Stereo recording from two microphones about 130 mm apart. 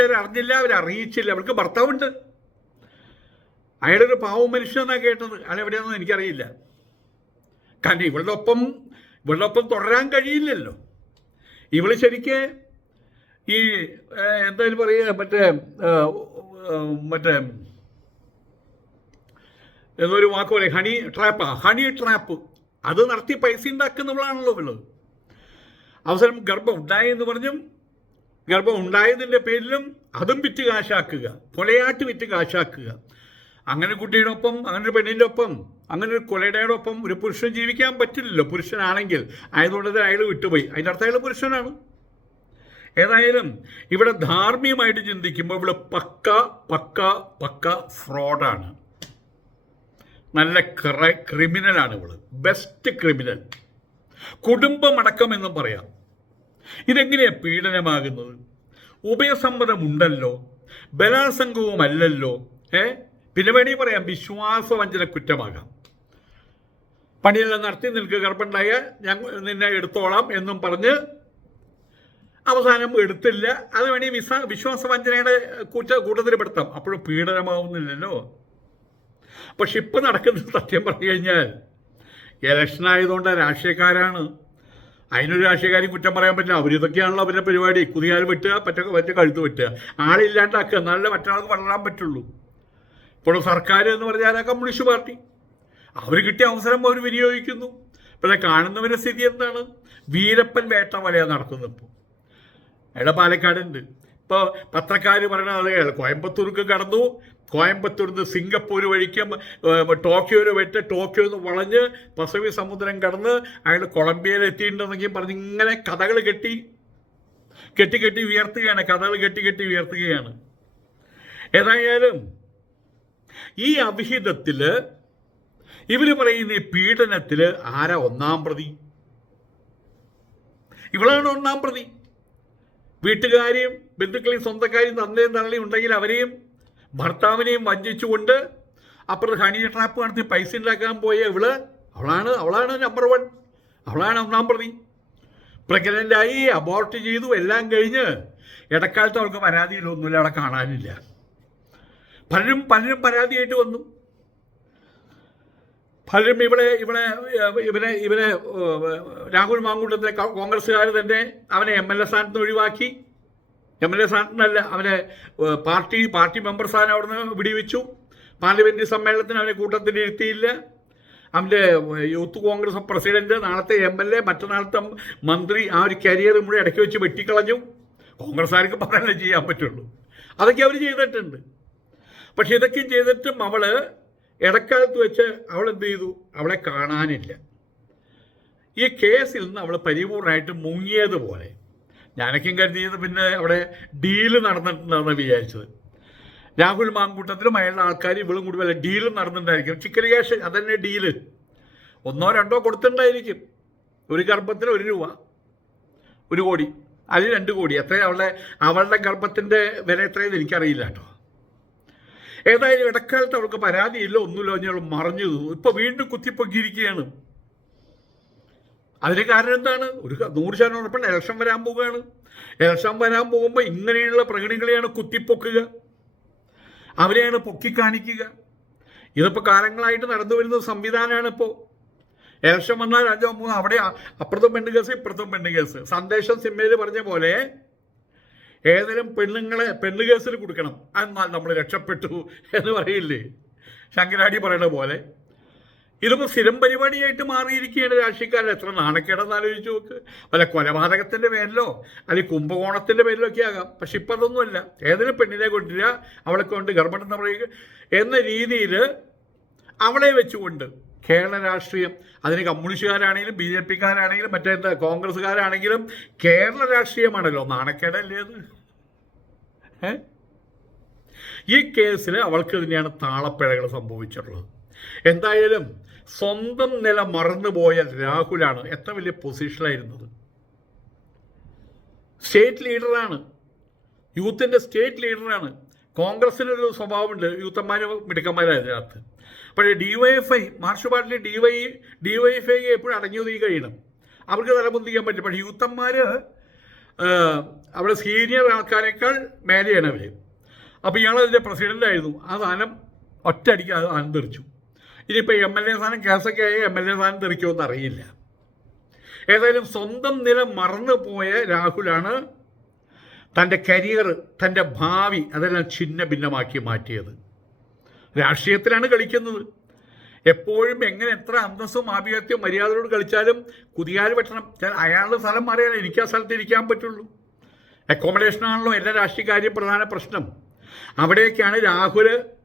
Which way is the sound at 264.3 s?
5° left (ahead or behind).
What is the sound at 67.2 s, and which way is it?
A man's voice, centre (ahead or behind).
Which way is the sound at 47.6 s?
20° left (ahead or behind).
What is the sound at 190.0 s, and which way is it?
A man's voice, 10° left (ahead or behind).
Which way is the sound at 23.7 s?
15° left (ahead or behind).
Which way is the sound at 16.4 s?
15° left (ahead or behind).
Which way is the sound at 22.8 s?
Centre (ahead or behind).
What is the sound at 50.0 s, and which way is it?
A man's voice, 5° left (ahead or behind).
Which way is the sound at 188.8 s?
10° left (ahead or behind).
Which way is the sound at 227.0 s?
15° left (ahead or behind).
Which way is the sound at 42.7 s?
15° left (ahead or behind).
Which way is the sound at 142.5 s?
Centre (ahead or behind).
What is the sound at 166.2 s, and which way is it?
Speech, 10° left (ahead or behind).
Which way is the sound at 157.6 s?
Centre (ahead or behind).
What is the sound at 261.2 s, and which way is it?
A man's voice, 5° left (ahead or behind).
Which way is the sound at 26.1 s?
Centre (ahead or behind).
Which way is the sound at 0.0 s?
10° left (ahead or behind).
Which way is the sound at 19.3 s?
5° left (ahead or behind).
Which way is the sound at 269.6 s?
5° right (ahead or behind).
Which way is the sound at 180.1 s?
Centre (ahead or behind).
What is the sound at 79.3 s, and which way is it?
A man's voice, 5° left (ahead or behind).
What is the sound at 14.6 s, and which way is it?
A man's voice, centre (ahead or behind).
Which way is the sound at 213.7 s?
5° left (ahead or behind).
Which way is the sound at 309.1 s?
5° left (ahead or behind).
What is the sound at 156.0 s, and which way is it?
A man's voice, 5° left (ahead or behind).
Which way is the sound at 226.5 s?
5° right (ahead or behind).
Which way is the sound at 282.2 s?
5° left (ahead or behind).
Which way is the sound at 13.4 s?
15° left (ahead or behind).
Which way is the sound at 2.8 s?
10° left (ahead or behind).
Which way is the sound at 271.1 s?
10° left (ahead or behind).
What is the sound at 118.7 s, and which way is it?
A man's voice, 15° left (ahead or behind).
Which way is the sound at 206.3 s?
Centre (ahead or behind).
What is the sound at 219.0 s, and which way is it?
A man's voice, 5° left (ahead or behind).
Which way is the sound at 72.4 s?
10° left (ahead or behind).